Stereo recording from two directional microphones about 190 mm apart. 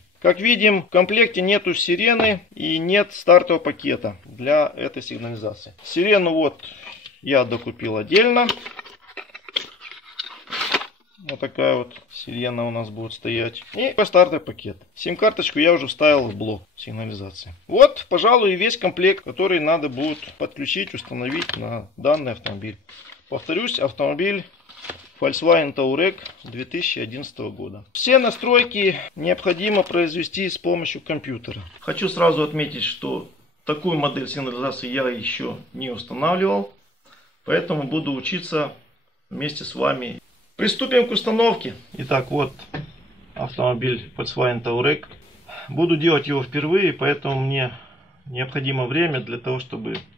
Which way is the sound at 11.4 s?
45° left (ahead or behind).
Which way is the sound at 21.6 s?
45° left (ahead or behind).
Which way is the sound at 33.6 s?
10° left (ahead or behind).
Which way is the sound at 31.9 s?
10° left (ahead or behind).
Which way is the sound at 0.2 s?
45° left (ahead or behind).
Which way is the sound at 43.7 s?
Centre (ahead or behind).